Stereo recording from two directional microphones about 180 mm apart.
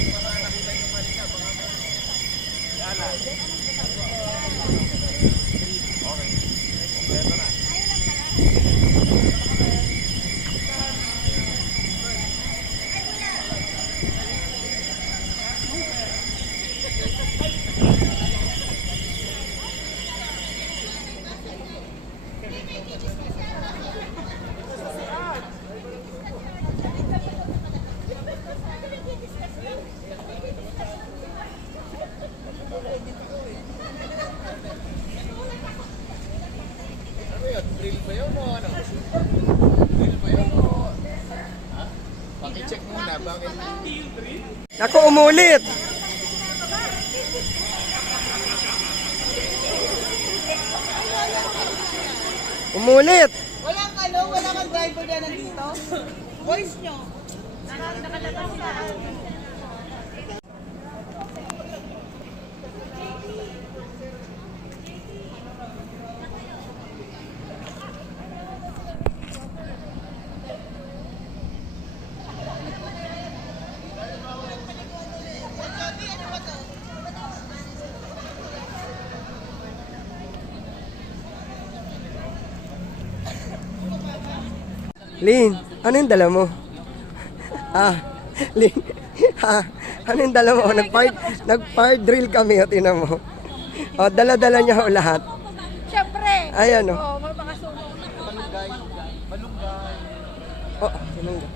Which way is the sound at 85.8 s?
20° left (ahead or behind).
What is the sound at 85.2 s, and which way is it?
Speech, 10° left (ahead or behind).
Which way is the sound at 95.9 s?
10° left (ahead or behind).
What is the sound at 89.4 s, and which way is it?
Speech, 25° left (ahead or behind).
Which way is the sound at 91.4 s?
25° left (ahead or behind).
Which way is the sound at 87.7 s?
35° left (ahead or behind).